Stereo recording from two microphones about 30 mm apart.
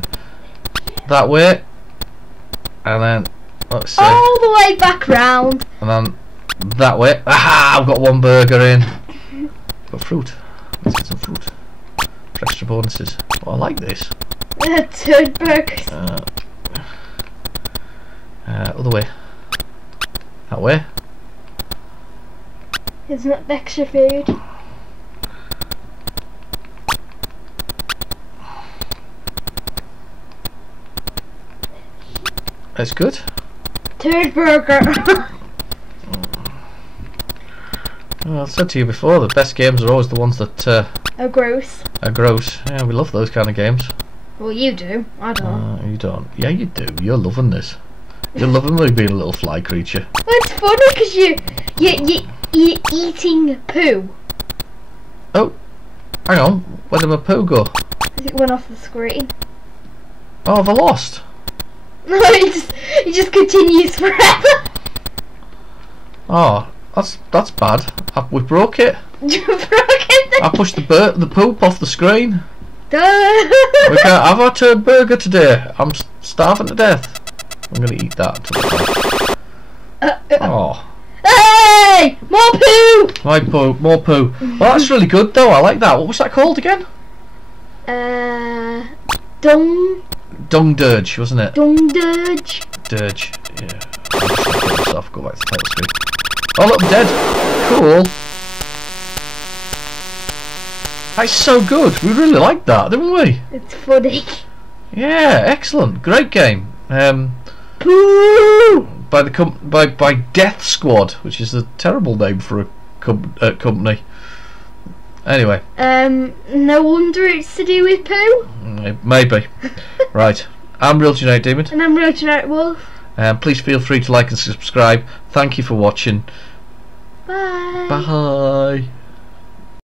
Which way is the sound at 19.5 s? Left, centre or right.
Centre.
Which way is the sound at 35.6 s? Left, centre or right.
Left.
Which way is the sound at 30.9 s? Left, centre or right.
Left.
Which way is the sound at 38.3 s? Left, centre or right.
Centre.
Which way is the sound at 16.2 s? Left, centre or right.
Left.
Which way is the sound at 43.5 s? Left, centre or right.
Centre.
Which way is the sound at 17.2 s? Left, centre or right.
Left.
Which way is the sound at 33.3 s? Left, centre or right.
Left.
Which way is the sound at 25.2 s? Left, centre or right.
Left.